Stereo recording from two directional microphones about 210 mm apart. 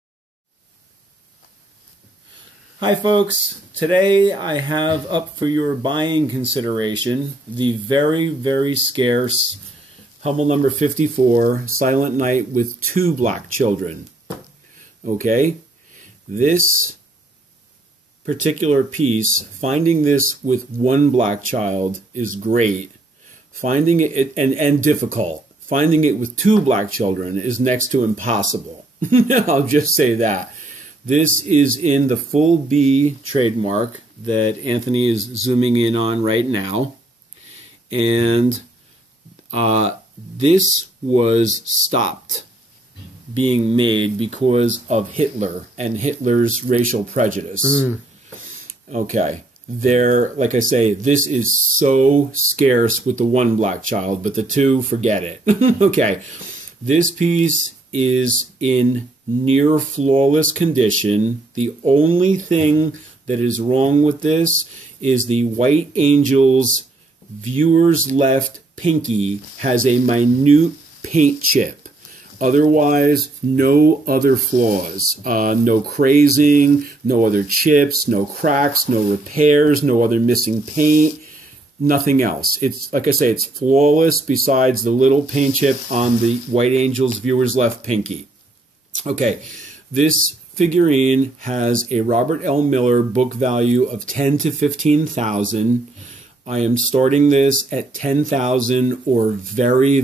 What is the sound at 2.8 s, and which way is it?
Speech, 20° right (ahead or behind).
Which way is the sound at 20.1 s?
35° right (ahead or behind).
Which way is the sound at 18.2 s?
35° right (ahead or behind).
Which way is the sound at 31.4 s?
35° right (ahead or behind).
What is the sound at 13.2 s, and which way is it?
Speech, 30° right (ahead or behind).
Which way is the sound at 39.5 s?
30° right (ahead or behind).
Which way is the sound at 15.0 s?
35° right (ahead or behind).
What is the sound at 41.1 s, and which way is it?
Speech, 30° right (ahead or behind).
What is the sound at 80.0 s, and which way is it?
Speech, 40° right (ahead or behind).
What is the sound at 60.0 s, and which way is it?
Speech, 25° right (ahead or behind).